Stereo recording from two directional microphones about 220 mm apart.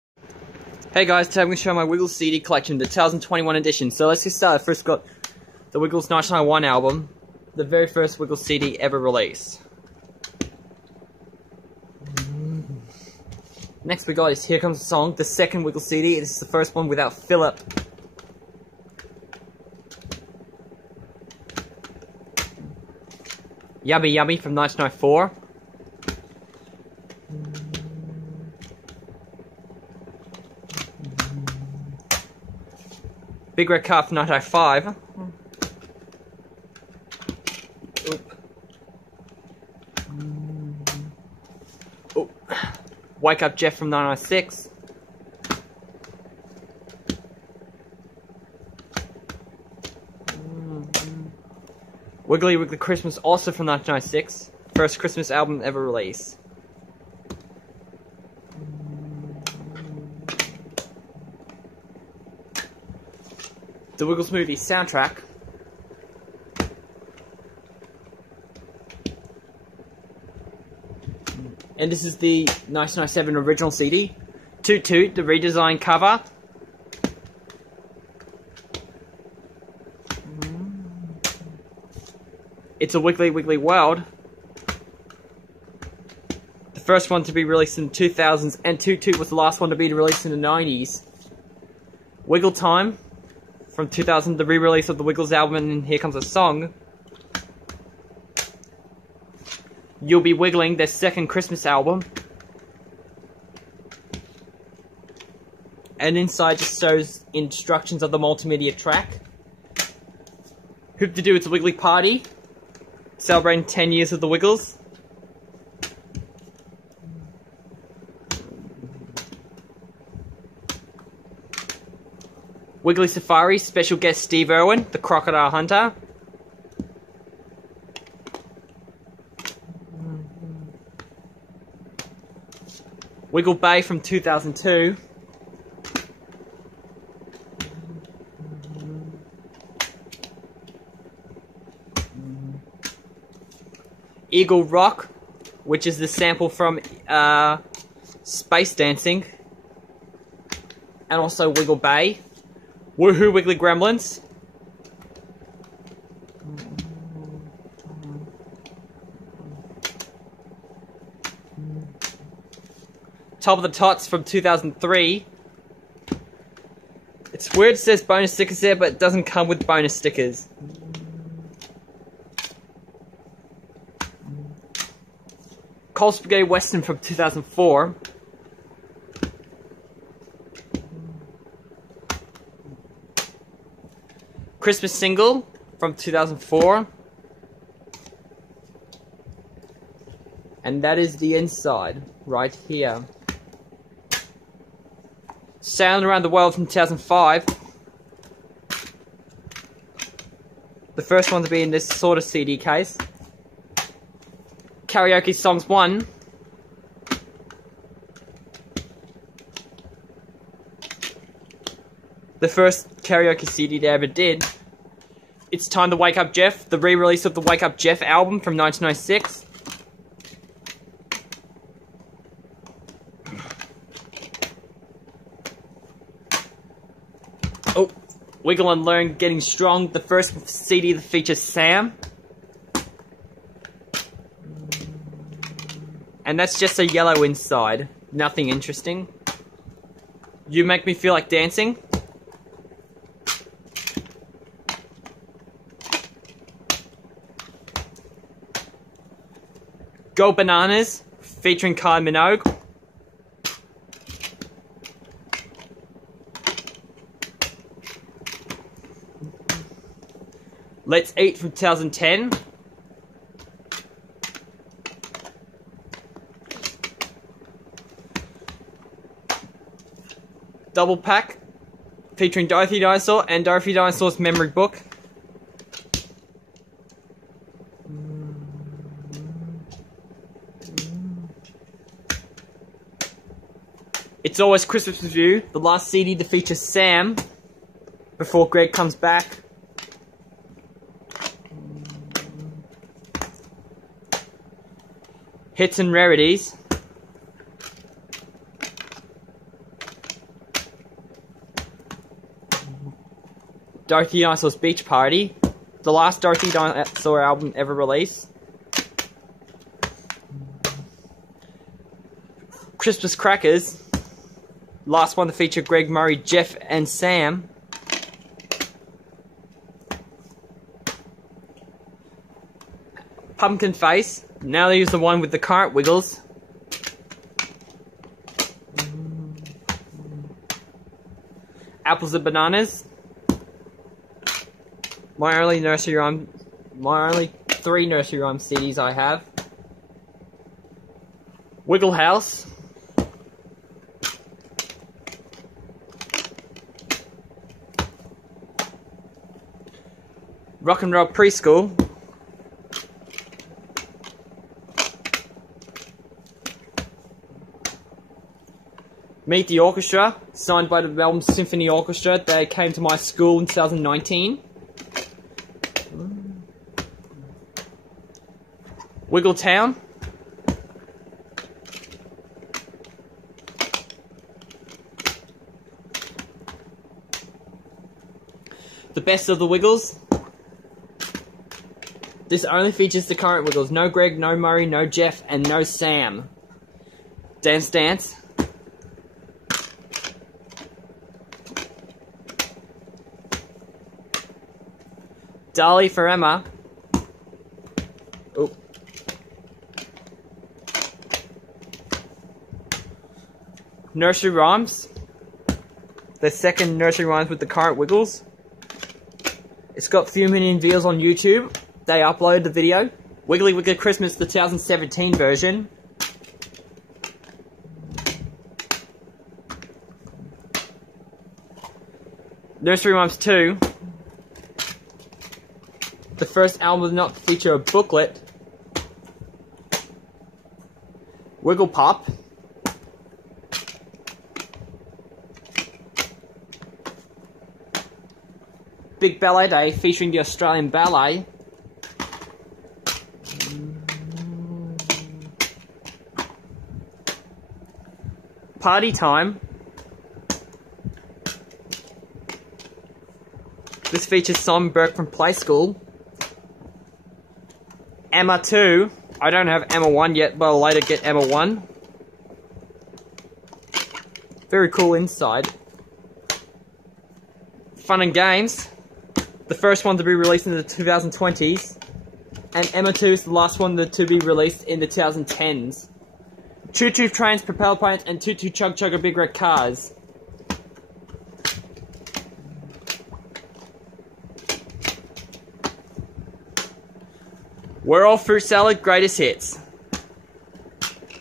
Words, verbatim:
Hey guys, today I'm going to show my Wiggles C D collection, the two thousand twenty-one edition. So let's get started. First got the Wiggles nineteen ninety-one album, the very first Wiggles C D ever released. Next we got is Here Comes the Song, the second Wiggles C D. This is the first one without Philip. Yummy Yummy from nineteen ninety-four. Big Red Car from nineteen ninety-five. Oop. Oop. Wake Up Jeff from nineteen ninety-six. Wiggly Wiggly Christmas, also from nineteen ninety-six. First Christmas album ever released. The Wiggles movie soundtrack. And this is the nineteen ninety-seven original C D. Toot Toot, the redesigned cover. It's a Wiggly Wiggly World. The first one to be released in the two thousands, and Toot Toot was the last one to be released in the nineties. Wiggle Time from two thousand, the re-release of the Wiggles album, and Here Comes a Song. You'll Be Wiggling, their second Christmas album. And inside just shows instructions of the multimedia track. Hoop to Do, It's a Wiggly Party, celebrating ten years of the Wiggles. Wiggly Safari, special guest Steve Irwin, the Crocodile Hunter. Wiggle Bay from two thousand two. Eagle Rock, which is the sample from uh, Space Dancing. And also Wiggle Bay. Woohoo Wiggly Gremlins. Top of the Tots from two thousand three. It's weird it says bonus stickers there, but it doesn't come with bonus stickers. Cold Spaghetti Western from two thousand four. Christmas Single from two thousand four. And that is the inside, right here. Sailing Around the World from two thousand five. The first one to be in this sort of C D case. Karaoke Songs one. The first karaoke C D they ever did. It's Time to Wake Up Jeff, the re-release of the Wake Up Jeff album from nineteen ninety-six. Oh, Wiggle and Learn Getting Strong, the first C D that features Sam. And that's just a yellow inside, nothing interesting. You Make Me Feel Like Dancing. Go Bananas, featuring Kylie Minogue. Let's Eat from two thousand ten. Double pack featuring Dorothy Dinosaur and Dorothy Dinosaur's memory book. It's Always Christmas With You, the last C D to feature Sam before Greg comes back. Hits and Rarities. Dorothy Dinosaur's Beach Party, the last Dorothy Dinosaur album ever released. Christmas Crackers, last one to feature Greg Murray, Jeff and Sam. Pumpkin Face, now they use the one with the current Wiggles. Apples and Bananas. My only nursery rhyme, my only three nursery rhyme C Ds I have. Wiggle House. Rock and Roll Preschool. Meet the Orchestra, signed by the Melbourne Symphony Orchestra. They came to my school in two thousand nineteen. Wiggle Town. The Best of the Wiggles. This only features the current Wiggles. No Greg, no Murray, no Jeff, and no Sam. Dance Dance. Dolly for Emma. Oh. Nursery Rhymes. The second nursery rhymes with the current Wiggles. It's got a few million views on YouTube. They uploaded the video. Wiggly Wiggly Christmas, the two thousand seventeen version. Nursery Rhymes two. The first album did not feature a booklet. Wiggle Pop. Big Ballet Day featuring the Australian Ballet. Party Time. This features Simon Burke from Play School. Emma two. I don't have Emma one yet, but I'll later get Emma one. Very cool inside. Fun and Games. The first one to be released in the two thousand twenties. And Emma two is the last one to be released in the two thousand tens. Choo Choo Trains, Propeller Planes, and Toot Toot Chug Chugger Big Red Cars. We're All Fruit Salad, Greatest Hits.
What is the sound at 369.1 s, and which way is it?
Speech, 5° left (ahead or behind).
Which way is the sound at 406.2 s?
10° left (ahead or behind).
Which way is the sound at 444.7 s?
10° left (ahead or behind).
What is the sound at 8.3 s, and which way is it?
Speech, centre (ahead or behind).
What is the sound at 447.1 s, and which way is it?
Finger snapping, 65° left (ahead or behind).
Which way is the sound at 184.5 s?
Centre (ahead or behind).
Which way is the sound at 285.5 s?
25° left (ahead or behind).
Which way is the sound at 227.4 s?
20° left (ahead or behind).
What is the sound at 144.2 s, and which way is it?
Speech, 5° left (ahead or behind).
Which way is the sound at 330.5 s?
55° left (ahead or behind).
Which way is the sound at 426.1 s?
20° left (ahead or behind).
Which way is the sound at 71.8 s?
20° left (ahead or behind).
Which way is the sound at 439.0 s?
15° left (ahead or behind).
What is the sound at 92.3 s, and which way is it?
Speech, 10° left (ahead or behind).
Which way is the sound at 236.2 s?
Centre (ahead or behind).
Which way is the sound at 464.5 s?
10° left (ahead or behind).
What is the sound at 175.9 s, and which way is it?
Speech, 5° left (ahead or behind).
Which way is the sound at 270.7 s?
Centre (ahead or behind).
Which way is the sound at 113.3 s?
5° left (ahead or behind).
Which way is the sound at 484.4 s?
15° left (ahead or behind).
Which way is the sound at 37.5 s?
Centre (ahead or behind).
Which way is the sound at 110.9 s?
5° left (ahead or behind).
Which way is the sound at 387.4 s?
10° left (ahead or behind).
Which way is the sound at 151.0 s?
20° left (ahead or behind).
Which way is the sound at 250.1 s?
Centre (ahead or behind).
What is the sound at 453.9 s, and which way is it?
Speech, 5° left (ahead or behind).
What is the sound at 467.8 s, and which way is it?
Speech, 5° left (ahead or behind).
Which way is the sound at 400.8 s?
15° left (ahead or behind).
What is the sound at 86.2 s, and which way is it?
Speech, 5° left (ahead or behind).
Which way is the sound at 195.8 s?
Centre (ahead or behind).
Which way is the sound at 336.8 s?
15° left (ahead or behind).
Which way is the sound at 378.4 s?
20° left (ahead or behind).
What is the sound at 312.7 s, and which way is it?
Speech, 5° left (ahead or behind).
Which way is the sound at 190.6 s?
15° left (ahead or behind).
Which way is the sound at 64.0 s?
10° left (ahead or behind).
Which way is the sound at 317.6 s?
20° left (ahead or behind).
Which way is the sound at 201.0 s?
5° left (ahead or behind).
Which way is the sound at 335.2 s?
5° left (ahead or behind).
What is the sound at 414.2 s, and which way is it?
A man's voice, 25° left (ahead or behind).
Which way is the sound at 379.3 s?
30° left (ahead or behind).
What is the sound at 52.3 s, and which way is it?
A man's voice, 10° left (ahead or behind).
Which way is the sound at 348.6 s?
55° left (ahead or behind).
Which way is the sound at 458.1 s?
10° left (ahead or behind).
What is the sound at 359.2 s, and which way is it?
Speech, 10° left (ahead or behind).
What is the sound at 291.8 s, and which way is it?
Scissors, 15° left (ahead or behind).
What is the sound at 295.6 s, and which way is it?
Speech, 5° left (ahead or behind).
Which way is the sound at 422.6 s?
5° left (ahead or behind).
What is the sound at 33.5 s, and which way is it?
Speech, 5° left (ahead or behind).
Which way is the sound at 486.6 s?
55° left (ahead or behind).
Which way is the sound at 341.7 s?
5° left (ahead or behind).